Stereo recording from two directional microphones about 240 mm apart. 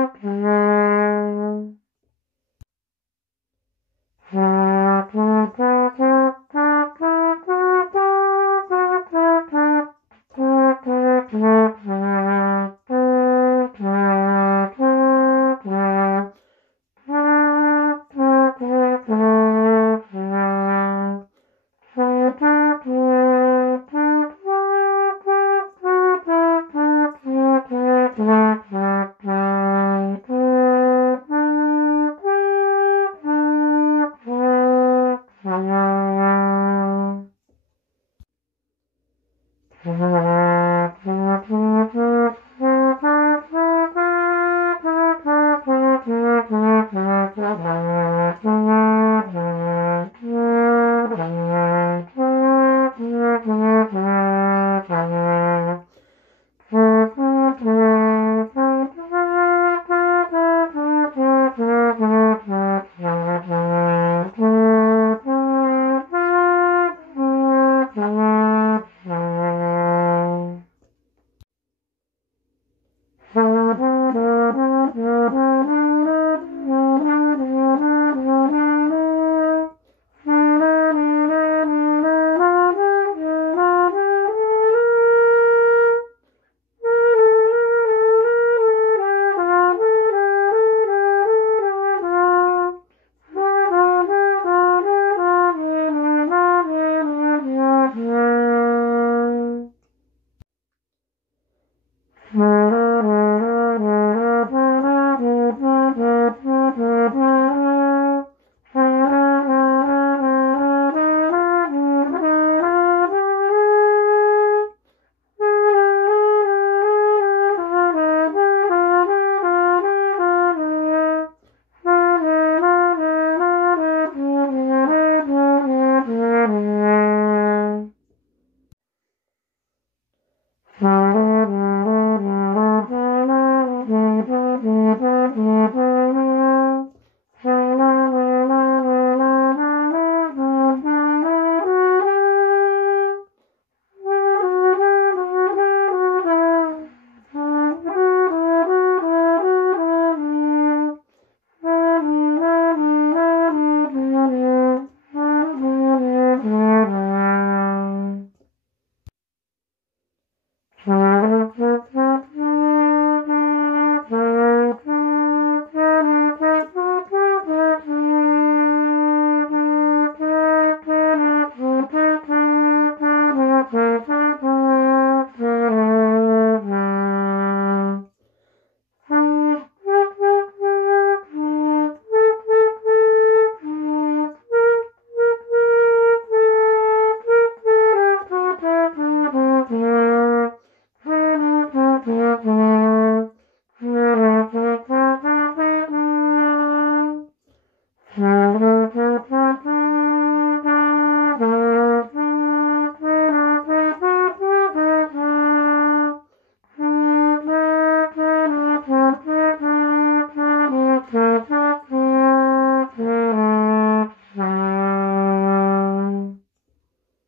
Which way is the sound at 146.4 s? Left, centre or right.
Left.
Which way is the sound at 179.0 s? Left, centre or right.
Left.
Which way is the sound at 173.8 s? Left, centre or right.
Left.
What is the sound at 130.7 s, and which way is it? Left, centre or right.
Brass instrument, left.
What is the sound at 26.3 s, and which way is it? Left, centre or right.
Brass instrument, left.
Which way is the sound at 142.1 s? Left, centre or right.
Left.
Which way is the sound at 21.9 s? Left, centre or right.
Left.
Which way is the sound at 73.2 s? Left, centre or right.
Left.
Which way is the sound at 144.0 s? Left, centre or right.
Left.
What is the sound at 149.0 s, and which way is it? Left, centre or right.
Brass instrument, left.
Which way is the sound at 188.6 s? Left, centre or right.
Left.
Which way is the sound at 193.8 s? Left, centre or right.
Left.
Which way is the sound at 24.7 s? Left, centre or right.
Left.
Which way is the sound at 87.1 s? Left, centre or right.
Left.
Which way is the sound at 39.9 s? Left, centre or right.
Left.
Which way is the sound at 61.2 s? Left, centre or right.
Left.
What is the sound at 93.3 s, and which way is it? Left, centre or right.
Trumpet, left.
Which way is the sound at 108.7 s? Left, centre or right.
Left.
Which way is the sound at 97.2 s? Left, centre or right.
Left.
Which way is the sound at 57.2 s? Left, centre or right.
Left.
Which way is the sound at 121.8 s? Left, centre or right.
Left.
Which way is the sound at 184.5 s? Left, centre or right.
Left.